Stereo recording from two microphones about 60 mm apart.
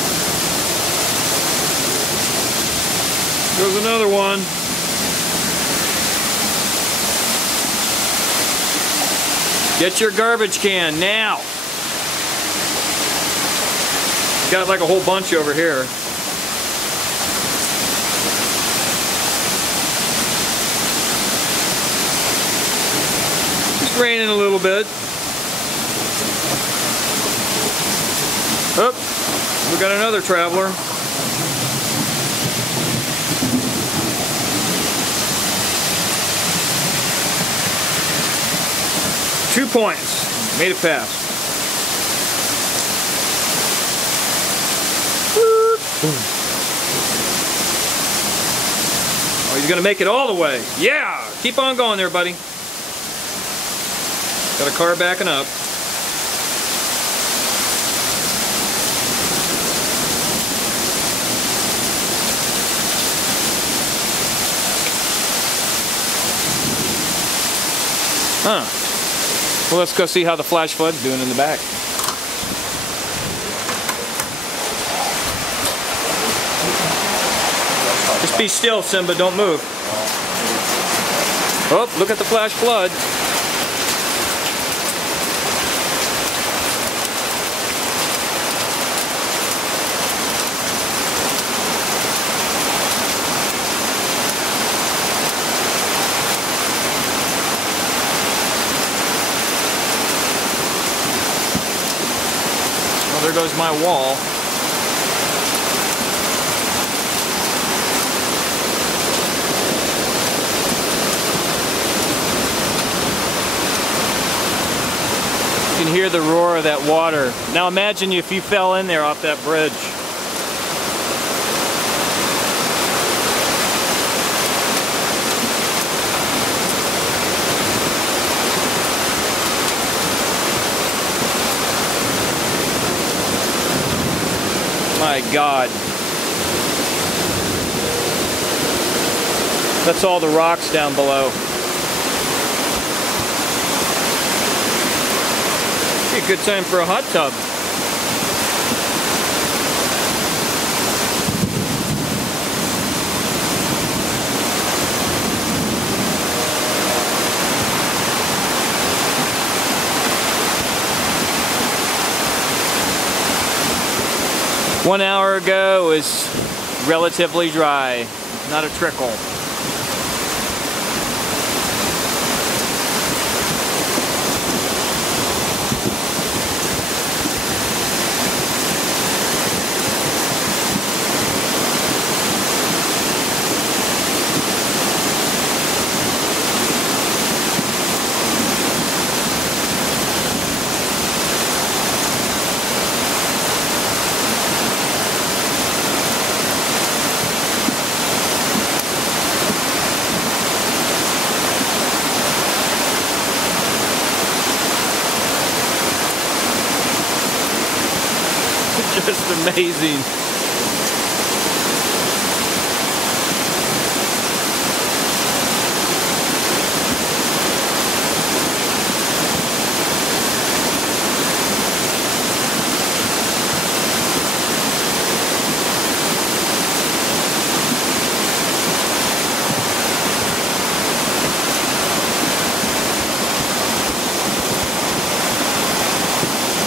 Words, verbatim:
There's another one. Get your garbage can now. Got like a whole bunch over here. It's raining a little bit. Oh, we got another traveler. Two points. Made it past. Oh, he's gonna make it all the way. Yeah! Keep on going there, buddy. Got a car backing up. Huh. Well, let's go see how the flash flood's doing in the back. Just be still, Simba, don't move. Oh, look at the flash flood. There goes my wall. You can hear the roar of that water. Now imagine if you fell in there off that bridge. My God. That's all the rocks down below. Be a good time for a hot tub. One hour ago was relatively dry, not a trickle. Just amazing.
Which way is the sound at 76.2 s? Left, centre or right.
Centre.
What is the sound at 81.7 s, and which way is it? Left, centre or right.
Speech, centre.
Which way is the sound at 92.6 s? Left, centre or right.
Centre.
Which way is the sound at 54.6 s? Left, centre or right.
Centre.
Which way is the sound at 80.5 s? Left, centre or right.
Centre.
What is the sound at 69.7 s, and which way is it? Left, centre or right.
Speech, centre.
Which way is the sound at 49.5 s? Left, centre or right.
Centre.